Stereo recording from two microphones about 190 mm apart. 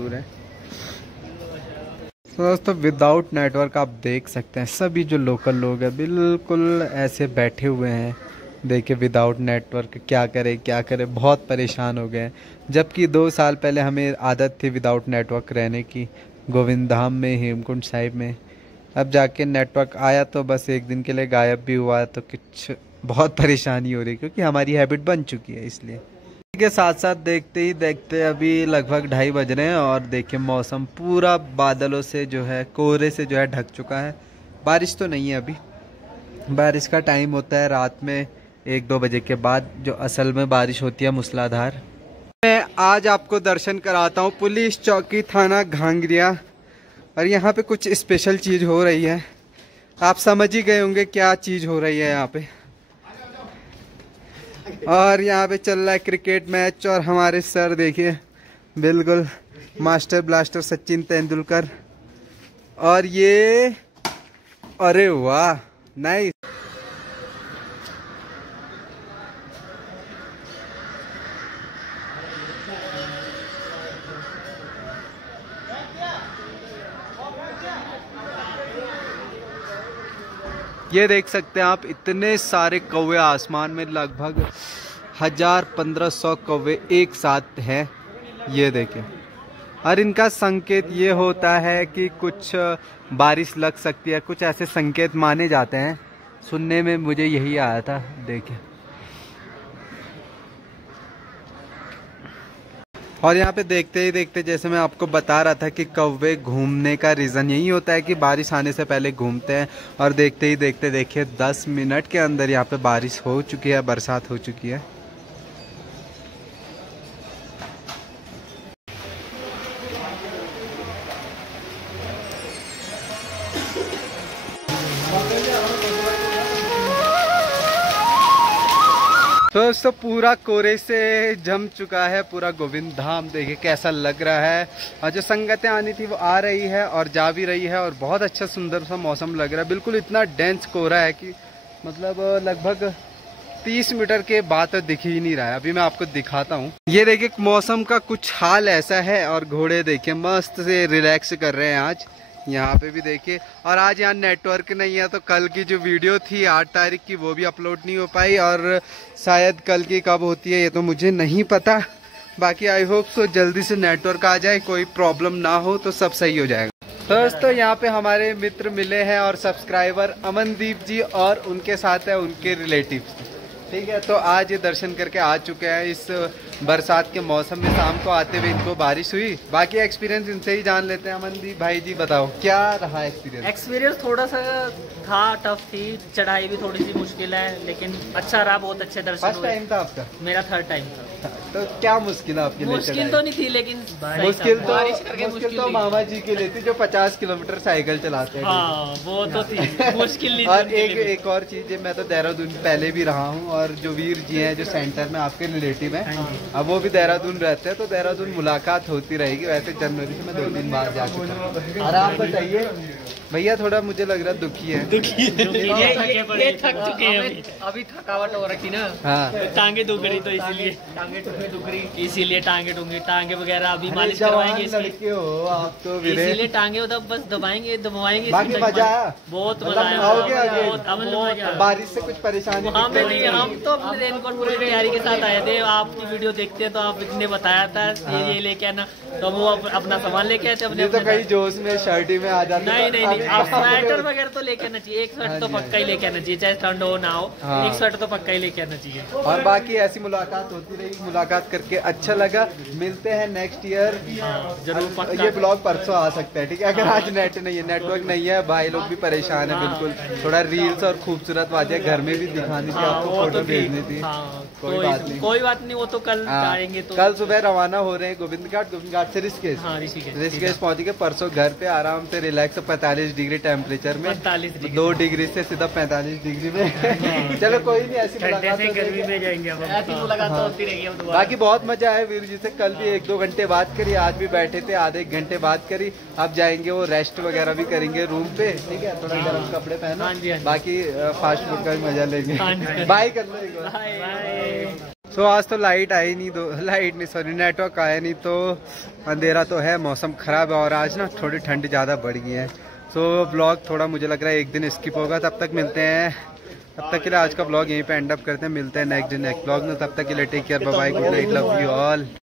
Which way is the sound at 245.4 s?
25° left (ahead or behind).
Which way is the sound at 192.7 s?
25° left (ahead or behind).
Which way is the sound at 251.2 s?
10° right (ahead or behind).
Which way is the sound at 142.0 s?
15° left (ahead or behind).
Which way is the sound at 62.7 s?
5° right (ahead or behind).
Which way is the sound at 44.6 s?
Centre (ahead or behind).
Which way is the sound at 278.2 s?
15° left (ahead or behind).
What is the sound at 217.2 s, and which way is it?
Speech, 5° left (ahead or behind).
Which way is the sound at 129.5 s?
10° left (ahead or behind).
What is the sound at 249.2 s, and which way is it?
Speech, 10° right (ahead or behind).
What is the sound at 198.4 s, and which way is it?
Speech, 30° left (ahead or behind).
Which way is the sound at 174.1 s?
Centre (ahead or behind).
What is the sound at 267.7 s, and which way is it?
Speech, 10° right (ahead or behind).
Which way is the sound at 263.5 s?
20° left (ahead or behind).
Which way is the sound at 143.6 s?
5° left (ahead or behind).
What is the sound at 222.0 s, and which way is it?
Speech, 30° left (ahead or behind).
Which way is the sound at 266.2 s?
10° right (ahead or behind).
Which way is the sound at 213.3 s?
10° right (ahead or behind).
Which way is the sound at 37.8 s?
Centre (ahead or behind).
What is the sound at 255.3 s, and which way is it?
Speech, 5° right (ahead or behind).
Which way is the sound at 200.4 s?
10° right (ahead or behind).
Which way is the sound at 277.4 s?
10° right (ahead or behind).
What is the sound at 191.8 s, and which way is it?
Speech, 10° right (ahead or behind).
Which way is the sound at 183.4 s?
15° left (ahead or behind).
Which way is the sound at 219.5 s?
40° left (ahead or behind).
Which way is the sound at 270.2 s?
10° right (ahead or behind).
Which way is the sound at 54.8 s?
Centre (ahead or behind).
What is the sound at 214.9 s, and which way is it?
Speech, 45° left (ahead or behind).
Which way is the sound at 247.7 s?
20° left (ahead or behind).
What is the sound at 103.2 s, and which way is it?
A man's voice, 5° right (ahead or behind).